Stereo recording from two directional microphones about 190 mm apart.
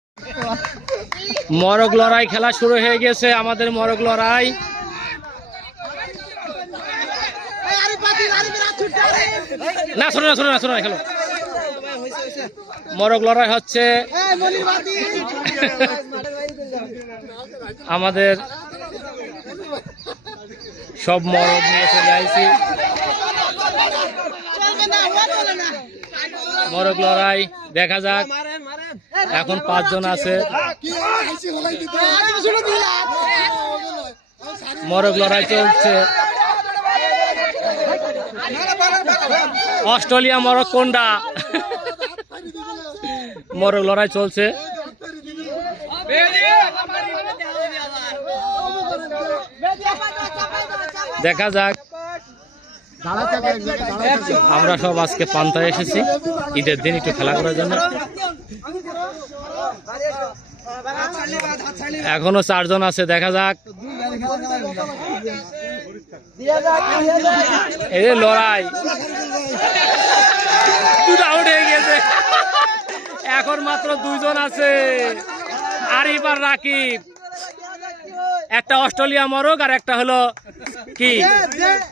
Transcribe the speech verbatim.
মরগ লড়াই খেলা শুরু হয়ে গেছে, আমাদের মরগ লড়াই। না শোনো না শোনো না শোনো না খেলো। মরগ লড়াই হচ্ছে আমাদের সব মরগ নিয়ে চলে আসছি। মরগ লড়াই দেখা যাক, এখন পাঁচজন আছে। মরগ লড়াই চলছে। অস্ট্রেলিয়া মরগ কোনটা? মরগ লড়াই চলছে। দেখা যাক, আমরা সব আজকে পান্তায় এসেছি ঈদের দিন একটু খেলা করার জন্য। এখনো চারজন আছে, দেখা যাক। এই লড়াই আউট হয়ে গেছে, এখন মাত্র দুইজন আছে, আরিফ আর রাকিব। একটা অস্ট্রেলিয়া মরগ আর একটা হলো কি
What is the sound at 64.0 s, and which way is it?
A man's voice, 70° left (ahead or behind).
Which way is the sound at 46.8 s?
60° left (ahead or behind).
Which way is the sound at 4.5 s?
45° left (ahead or behind).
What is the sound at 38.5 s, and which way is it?
Chatter, 55° left (ahead or behind).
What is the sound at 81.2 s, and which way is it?
Speech, 40° right (ahead or behind).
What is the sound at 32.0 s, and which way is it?
Speech, 25° right (ahead or behind).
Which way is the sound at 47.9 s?
65° left (ahead or behind).